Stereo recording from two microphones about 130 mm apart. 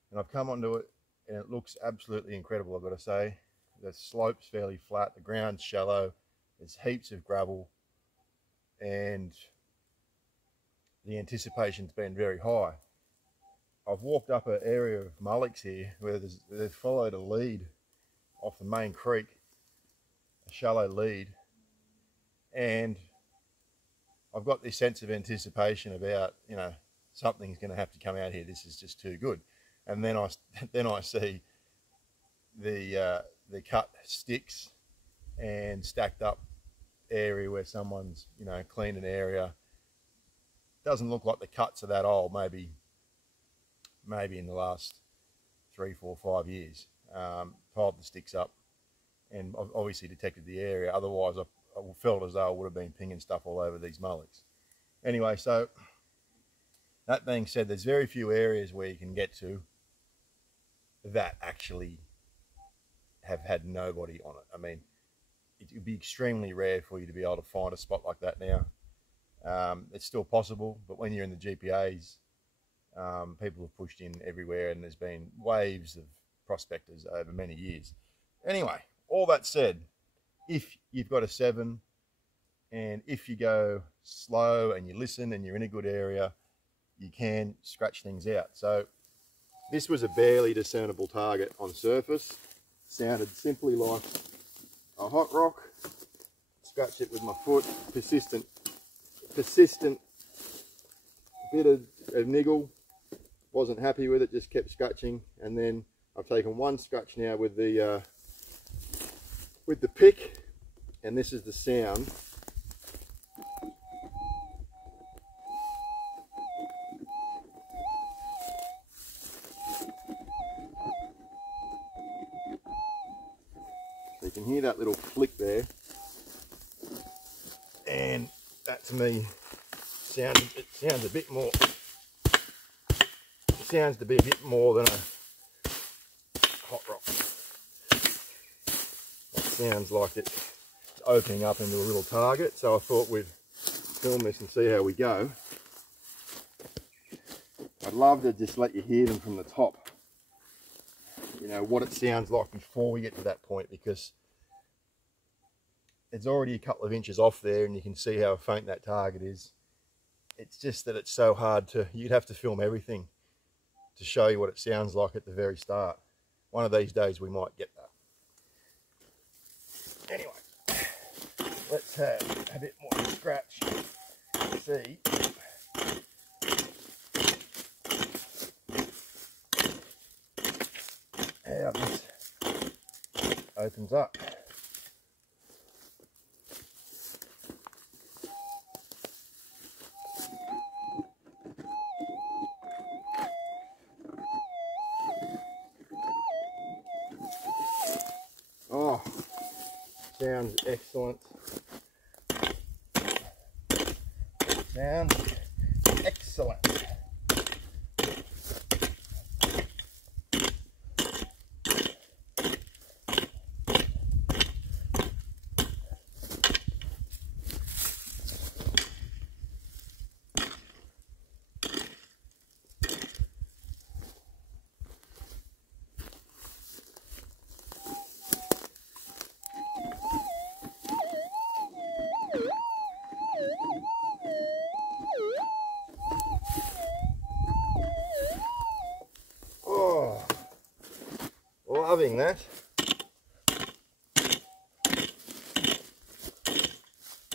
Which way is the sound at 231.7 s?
35° right (ahead or behind).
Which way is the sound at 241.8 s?
Centre (ahead or behind).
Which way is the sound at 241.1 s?
5° left (ahead or behind).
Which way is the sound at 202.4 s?
15° right (ahead or behind).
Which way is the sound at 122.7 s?
35° right (ahead or behind).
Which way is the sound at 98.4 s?
30° left (ahead or behind).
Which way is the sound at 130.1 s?
10° left (ahead or behind).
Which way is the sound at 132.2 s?
Centre (ahead or behind).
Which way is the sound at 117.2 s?
35° right (ahead or behind).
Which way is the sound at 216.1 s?
30° right (ahead or behind).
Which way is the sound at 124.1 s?
20° left (ahead or behind).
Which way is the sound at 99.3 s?
20° left (ahead or behind).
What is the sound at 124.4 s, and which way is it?
Speech, 10° left (ahead or behind).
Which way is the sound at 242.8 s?
15° right (ahead or behind).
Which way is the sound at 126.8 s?
30° left (ahead or behind).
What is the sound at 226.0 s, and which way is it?
Walk, 10° left (ahead or behind).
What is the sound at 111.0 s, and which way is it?
Speech, 10° left (ahead or behind).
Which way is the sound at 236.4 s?
10° left (ahead or behind).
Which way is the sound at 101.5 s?
20° left (ahead or behind).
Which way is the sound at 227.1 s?
20° left (ahead or behind).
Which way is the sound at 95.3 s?
25° left (ahead or behind).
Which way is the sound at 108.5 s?
20° left (ahead or behind).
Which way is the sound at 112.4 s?
15° left (ahead or behind).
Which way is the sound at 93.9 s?
45° left (ahead or behind).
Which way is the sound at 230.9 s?
40° right (ahead or behind).